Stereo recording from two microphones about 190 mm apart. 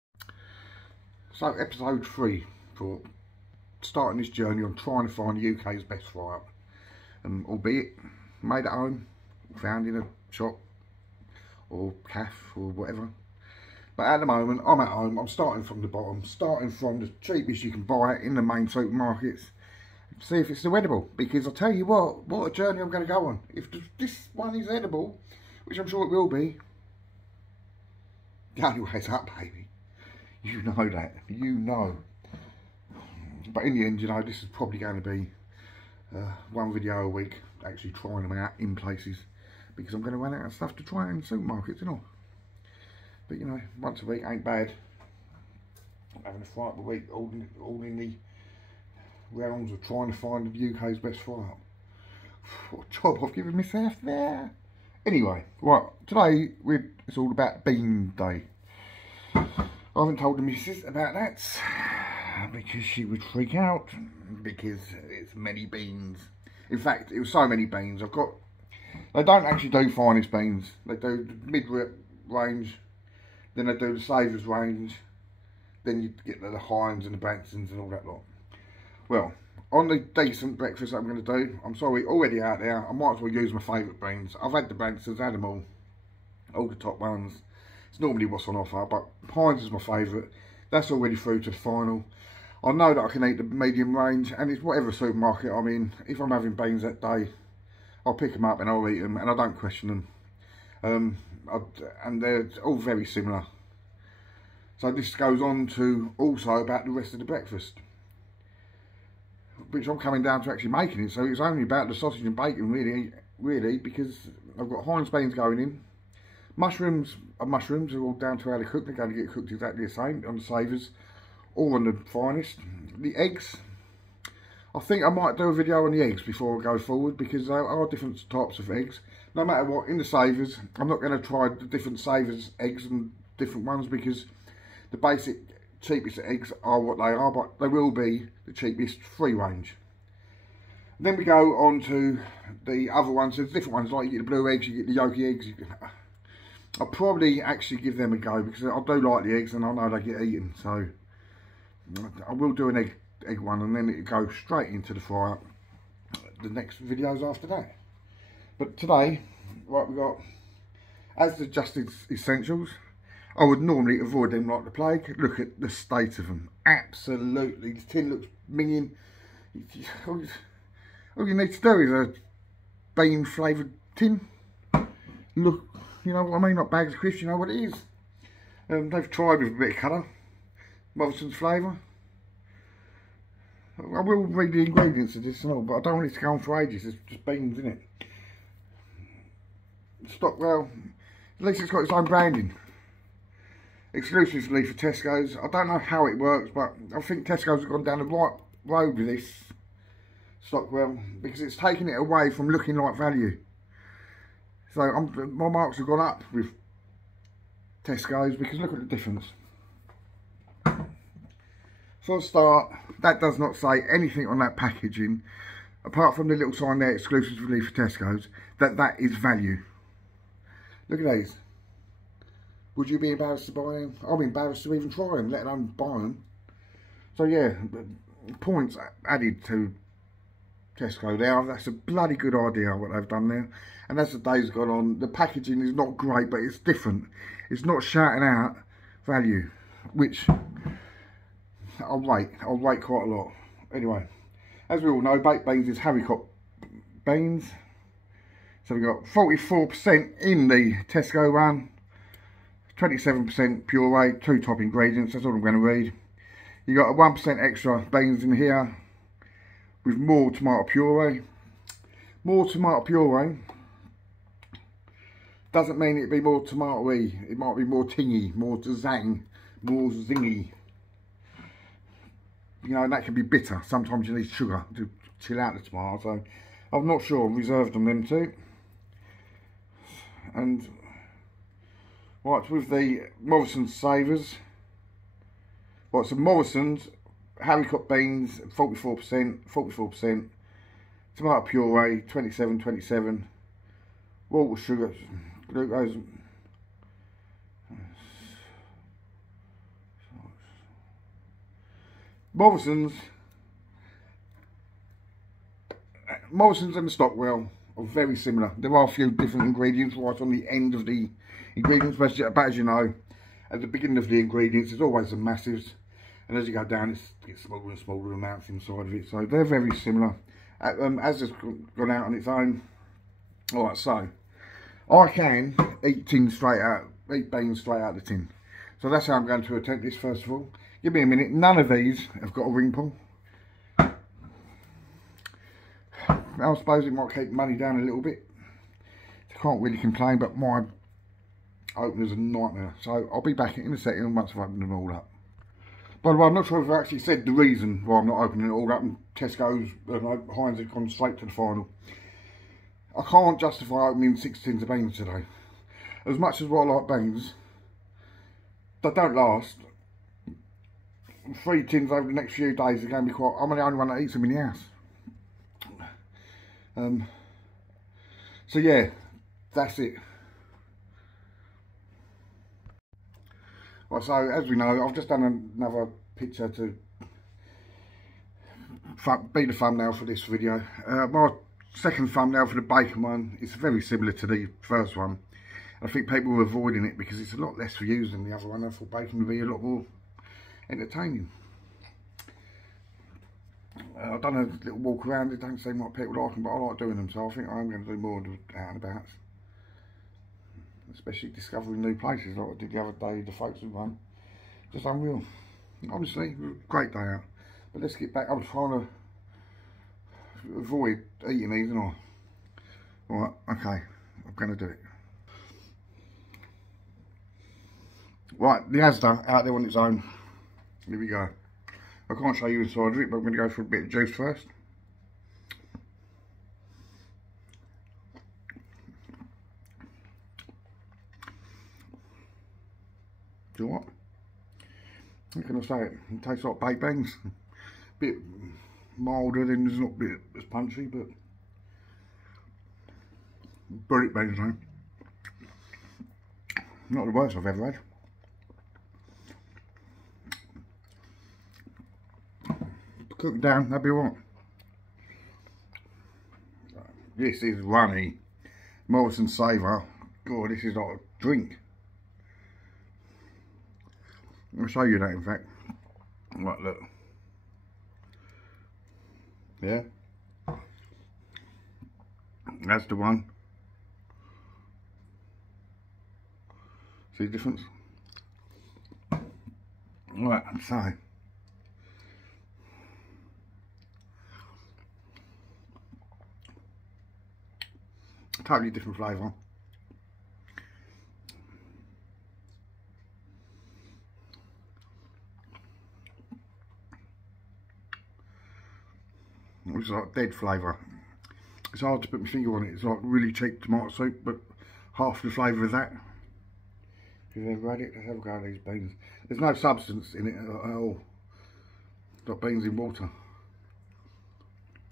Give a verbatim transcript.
So episode three for starting this journey on trying to find the U K's best fry up, and albeit made at home, found in a shop or cafe or whatever. But at the moment I'm at home, I'm starting from the bottom, starting from the cheapest you can buy in the main supermarkets, see if it's still edible, because I'll tell you what, what a journey I'm going to go on. If this one is edible, which I'm sure it will be, the only way's up, baby. You know that, you know. But in the end, you know, this is probably going to be uh, one video a week, actually trying them out in places, because I'm going to run out of stuff to try in supermarkets and all. But you know, once a week ain't bad. Having a fry up a week, all in, all in the realms of trying to find the U K's best fry up. What a job I've given myself there. Anyway, right, today we're, it's all about Bean Day. I haven't told the missus about that because she would freak out, because it's many beans. In fact, it was so many beans. I've got, they don't actually do finest beans. They do the mid-range, then they do the Savers range, then you get the Heinz and the Bransons and all that lot. Well, on the decent breakfast that I'm going to do, I'm sorry, already out there, I might as well use my favourite beans. I've had the Bransons, had them all, all the top ones. It's normally what's on offer, but Heinz is my favourite. That's already through to the final. I know that I can eat the medium range, and it's whatever supermarket I'm in. If I'm having beans that day, I'll pick them up and I'll eat them, and I don't question them. Um, I'd, and they're all very similar. So this goes on to also about the rest of the breakfast, which I'm coming down to actually making it. So it's only about the sausage and bacon, really, really, because I've got Heinz beans going in. Mushrooms are mushrooms, they're all down to how they're cooked. They're going to get cooked exactly the same on the Savers or on the finest. The eggs, I think I might do a video on the eggs before I go forward, because there are different types of eggs. No matter what, in the Savers, I'm not going to try the different Savers eggs and different ones, because the basic cheapest eggs are what they are, but they will be the cheapest free range. Then we go on to the other ones. There's different ones, like you get the blue eggs, you get the yolky eggs. You get, I'll probably actually give them a go, because I do like the eggs and I know they get eaten. So I will do an egg egg one, and then it go straight into the fry up the next videos after that. But today, right, we got, as the just essentials, I would normally avoid them like the plague. Look at the state of them. Absolutely, the tin looks minging. All you need to do is a bean flavoured tin. Look, you know what I mean, not bags of crisps, you know what it is. Um, they've tried with a bit of colour, Morrison's flavour. I will read the ingredients of this and all, but I don't want it to go on for ages. It's just beans, isn't it? Stockwell, at least it's got its own branding. Exclusively for Tesco's. I don't know how it works, but I think Tesco's have gone down the right road with this Stockwell, because it's taking it away from looking like value. So I'm, my marks have gone up with Tesco's, because look at the difference. For a start, that does not say anything on that packaging, apart from the little sign there, exclusively for Tesco's, that that is value. Look at these. Would you be embarrassed to buy them? I'm embarrassed to even try them, let alone buy them. So yeah, points added to Tesco there. That's a bloody good idea what they've done there. And as the days gone on, the packaging is not great, but it's different. It's not shouting out value, which I'll rate. I'll rate quite a lot. Anyway, as we all know, baked beans is haricot beans. So we've got forty-four percent in the Tesco one, twenty-seven percent puree, two top ingredients, that's all I'm going to read. You got a one percent extra beans in here with more tomato puree. More tomato puree Doesn't mean it'd be more tomatoey. It might be more tingy, more zang, more zingy. You know, and that can be bitter. Sometimes you need sugar to chill out the tomato. So I'm not sure. I've reserved on them two. And right, with the Morrison's Savours. Right, so Morrison's haricot beans, forty-four percent, forty-four percent. Tomato puree, twenty-seven, twenty-seven. Water, sugar, glucose. Morrison's. Morrison's and Stockwell are very similar. There are a few different ingredients right on the end of the ingredients, but as you know, at the beginning of the ingredients, there's always the massives, and as you go down, it's, it gets smaller and smaller amounts inside of it. So they're very similar. Um, as it's gone out on its own. All right, so I can eat tins straight out, eat beans straight out of the tin. So that's how I'm going to attempt this. First of all, give me a minute. None of these have got a ring pull. I suppose it might keep money down a little bit. I can't really complain, but my opener's a nightmare. So I'll be back in a second once I've opened them all up. By the way, I'm not sure if I actually said the reason why I'm not opening it all up, and Tesco's and Heinz have gone straight to the final. I can't justify opening six tins of beans today. As much as what I like beans, they don't last. Three tins over the next few days are going to be quite... I'm the only one that eats them in the house. Um, so yeah, that's it. Right, so as we know, I've just done another picture to be the thumbnail for this video. Uh, my second thumbnail for the bacon one is very similar to the first one. I think people were avoiding it because it's a lot less views than the other one. I thought bacon would be a lot more entertaining. Uh, I've done a little walk around. It don't seem like people like them, but I like doing them, so I think I'm going to do more out and about. Especially discovering new places like I did the other day, the folks who won. Just unreal. Honestly, great day out. But let's get back. I was trying to avoid eating these, and all. Alright, okay. I'm going to do it. Right, the Asda out there on its own. Here we go. I can't show you inside of it, but I'm going to go for a bit of juice first. Do you know what? How can I say it? It tastes like baked beans. A bit milder, then it's not a bit as punchy, but baked beans, though. Not the worst I've ever had. Cook it down, that'd be alright. This is runny. Morrison's Savour. God, this is like a drink. I'll show you that, in fact. Right, look. Yeah. That's the one. See the difference? Right, so. Totally different flavour. It's like dead flavour. It's hard to put my finger on it. It's like really cheap tomato soup, but half the flavour of that. If you've ever had it, let's have a go at these beans. There's no substance in it at all. It's like beans in water.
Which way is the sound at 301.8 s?
Centre (ahead or behind).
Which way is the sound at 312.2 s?
5° left (ahead or behind).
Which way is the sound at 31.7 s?
25° left (ahead or behind).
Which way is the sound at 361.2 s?
10° left (ahead or behind).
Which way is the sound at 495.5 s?
20° left (ahead or behind).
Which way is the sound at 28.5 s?
10° left (ahead or behind).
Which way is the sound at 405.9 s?
5° left (ahead or behind).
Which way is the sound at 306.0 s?
5° left (ahead or behind).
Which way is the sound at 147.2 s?
5° left (ahead or behind).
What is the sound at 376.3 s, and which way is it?
Speech, 15° left (ahead or behind).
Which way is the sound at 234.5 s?
5° left (ahead or behind).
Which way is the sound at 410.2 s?
10° left (ahead or behind).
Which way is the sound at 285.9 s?
Centre (ahead or behind).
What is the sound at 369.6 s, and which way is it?
Speech, 10° left (ahead or behind).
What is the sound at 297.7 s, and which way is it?
Snort, 5° left (ahead or behind).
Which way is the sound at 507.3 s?
15° left (ahead or behind).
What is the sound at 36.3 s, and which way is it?
Speech, 10° left (ahead or behind).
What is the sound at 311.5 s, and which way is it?
Speech, 15° left (ahead or behind).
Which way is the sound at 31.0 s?
20° left (ahead or behind).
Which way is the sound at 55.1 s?
15° left (ahead or behind).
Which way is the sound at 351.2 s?
10° left (ahead or behind).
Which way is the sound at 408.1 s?
25° left (ahead or behind).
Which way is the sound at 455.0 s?
25° left (ahead or behind).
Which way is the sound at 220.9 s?
15° left (ahead or behind).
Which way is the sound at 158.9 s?
35° left (ahead or behind).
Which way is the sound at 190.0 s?
10° left (ahead or behind).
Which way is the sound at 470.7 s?
65° left (ahead or behind).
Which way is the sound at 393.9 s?
15° left (ahead or behind).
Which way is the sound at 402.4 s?
30° left (ahead or behind).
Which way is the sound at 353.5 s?
30° left (ahead or behind).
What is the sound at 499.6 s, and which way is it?
Speech, 5° left (ahead or behind).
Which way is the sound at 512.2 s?
5° left (ahead or behind).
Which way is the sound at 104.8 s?
15° left (ahead or behind).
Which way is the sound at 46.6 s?
25° left (ahead or behind).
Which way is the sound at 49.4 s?
20° left (ahead or behind).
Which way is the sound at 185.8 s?
5° left (ahead or behind).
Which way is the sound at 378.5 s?
5° left (ahead or behind).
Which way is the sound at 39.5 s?
Centre (ahead or behind).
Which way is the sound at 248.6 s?
Centre (ahead or behind).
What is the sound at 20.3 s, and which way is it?
Speech, 30° left (ahead or behind).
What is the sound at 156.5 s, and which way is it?
Speech, 10° left (ahead or behind).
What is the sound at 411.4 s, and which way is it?
Speech, 5° left (ahead or behind).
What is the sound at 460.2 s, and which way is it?
Speech, centre (ahead or behind).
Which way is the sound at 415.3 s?
15° left (ahead or behind).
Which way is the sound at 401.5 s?
15° left (ahead or behind).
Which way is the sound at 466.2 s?
10° left (ahead or behind).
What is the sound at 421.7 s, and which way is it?
Speech, 10° right (ahead or behind).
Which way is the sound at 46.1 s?
20° left (ahead or behind).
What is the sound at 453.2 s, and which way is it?
Speech, 10° left (ahead or behind).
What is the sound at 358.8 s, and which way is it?
Speech, 10° left (ahead or behind).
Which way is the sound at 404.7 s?
40° left (ahead or behind).